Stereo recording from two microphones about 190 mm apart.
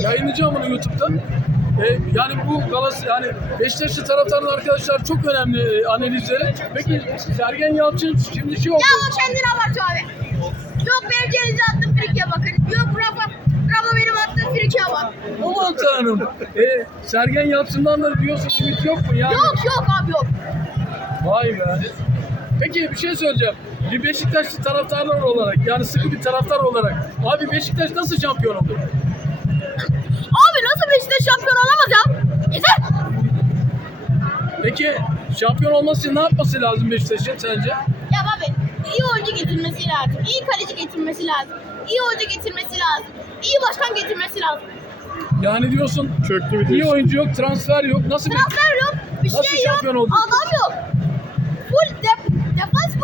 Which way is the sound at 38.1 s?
Centre (ahead or behind).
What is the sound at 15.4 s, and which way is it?
A man's voice, 20° right (ahead or behind).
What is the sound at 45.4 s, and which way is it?
A man's voice, 20° right (ahead or behind).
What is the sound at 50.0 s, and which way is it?
A child's voice, 10° left (ahead or behind).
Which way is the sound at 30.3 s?
5° left (ahead or behind).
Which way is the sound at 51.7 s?
10° left (ahead or behind).